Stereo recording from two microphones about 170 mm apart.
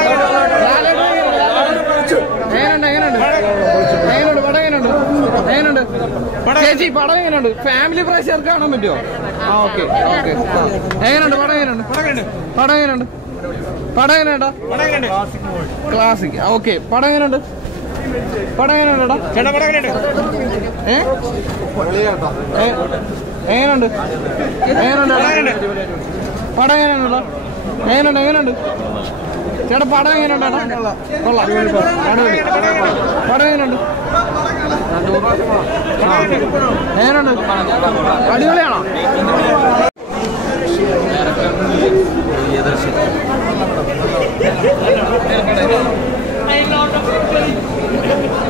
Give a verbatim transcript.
ചേച്ചി പടം എങ്ങനെയുണ്ട്? ഫാമിലി പ്രേക്ഷകർക്ക് കാണാൻ പറ്റുമോ? ആ ഓക്കെ ഓക്കെ. എങ്ങനെയുണ്ട് പടം? എങ്ങനെയുണ്ട് പടം? എങ്ങനെയുണ്ട് പടം? എങ്ങനെയുണ്ടാ? ക്ലാസിക്. ഓക്കെ. പടം എങ്ങനെയുണ്ട്? പടം എങ്ങനെയുണ്ടാ? ഏ എങ്ങനെയുണ്ട്? എങ്ങനെയുണ്ട് പടം? എങ്ങനെയുണ്ടോ? എങ്ങനെയുണ്ട്? എങ്ങനെയുണ്ട് ചേട്ടാ പടം? എങ്ങനെയുണ്ടാ? കൊള്ളാം. പടം എങ്ങനെയുണ്ട്? എങ്ങനെയുണ്ട്? അടിപൊളിയാണോ?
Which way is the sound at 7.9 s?
45° right (ahead or behind).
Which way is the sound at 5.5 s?
65° right (ahead or behind).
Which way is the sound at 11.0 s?
70° right (ahead or behind).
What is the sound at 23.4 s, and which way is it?
Speech, 40° right (ahead or behind).